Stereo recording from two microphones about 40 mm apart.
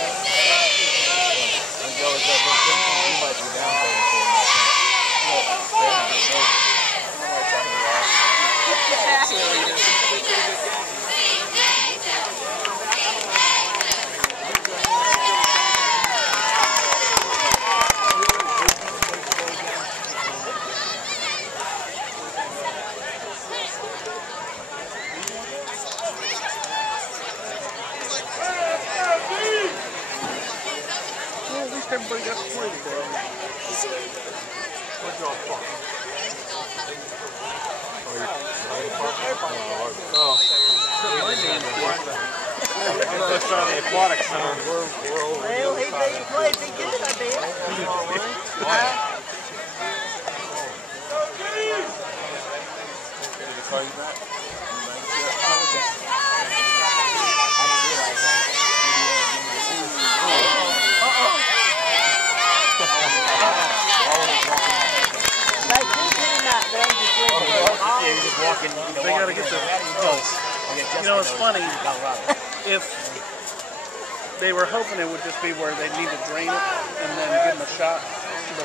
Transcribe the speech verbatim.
Everybody got to play today. What's your fault? Oh, you're oh, let's try the aquatic center. We're, we're over well, he didn't play if he did, I did. Did he call you back? Walking, you know, they gotta get the hills. You know, it's funny, if they were hoping it would just be where they need to drain it and then give them a shot,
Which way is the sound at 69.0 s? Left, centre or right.
Right.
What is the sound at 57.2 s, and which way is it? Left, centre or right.
Run, centre.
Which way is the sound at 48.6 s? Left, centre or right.
Left.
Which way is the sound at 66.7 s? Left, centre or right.
Left.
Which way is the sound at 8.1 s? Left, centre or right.
Left.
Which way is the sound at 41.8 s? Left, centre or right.
Left.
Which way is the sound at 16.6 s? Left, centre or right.
Left.